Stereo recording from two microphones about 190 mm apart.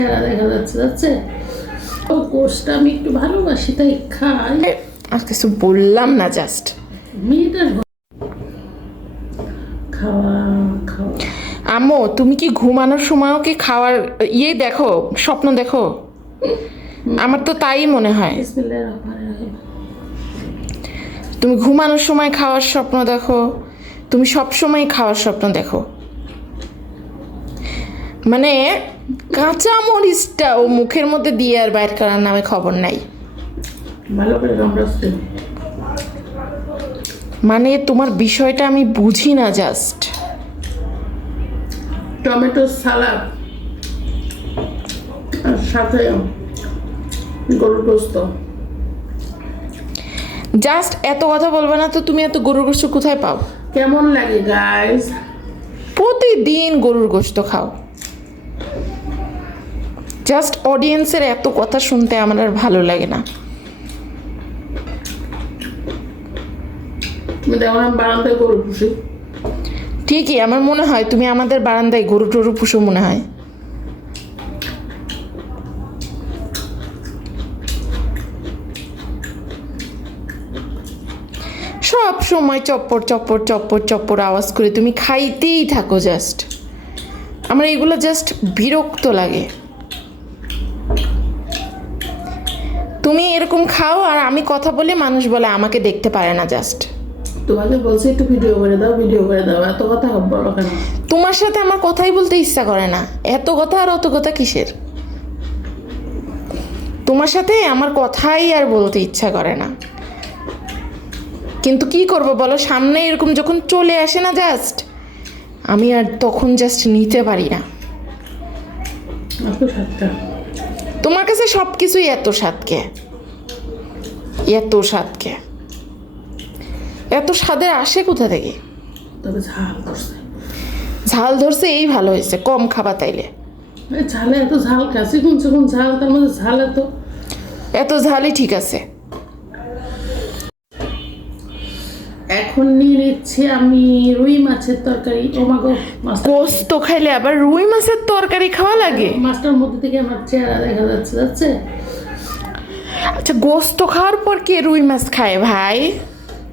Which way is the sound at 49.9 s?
10° right (ahead or behind).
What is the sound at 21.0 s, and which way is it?
Speech, 10° right (ahead or behind).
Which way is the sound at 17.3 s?
5° right (ahead or behind).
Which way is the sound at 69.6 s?
10° right (ahead or behind).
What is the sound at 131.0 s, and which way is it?
A woman's voice, 15° right (ahead or behind).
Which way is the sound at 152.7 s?
5° right (ahead or behind).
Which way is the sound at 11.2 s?
5° right (ahead or behind).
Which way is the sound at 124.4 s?
15° right (ahead or behind).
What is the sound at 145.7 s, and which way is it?
A woman's voice, 10° right (ahead or behind).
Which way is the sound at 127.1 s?
20° right (ahead or behind).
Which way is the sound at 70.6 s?
20° right (ahead or behind).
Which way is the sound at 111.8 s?
20° right (ahead or behind).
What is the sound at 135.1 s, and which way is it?
A woman's voice, 20° right (ahead or behind).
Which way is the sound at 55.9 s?
15° right (ahead or behind).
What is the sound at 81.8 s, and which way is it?
Speech, 15° right (ahead or behind).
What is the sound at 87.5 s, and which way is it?
Speech, 20° right (ahead or behind).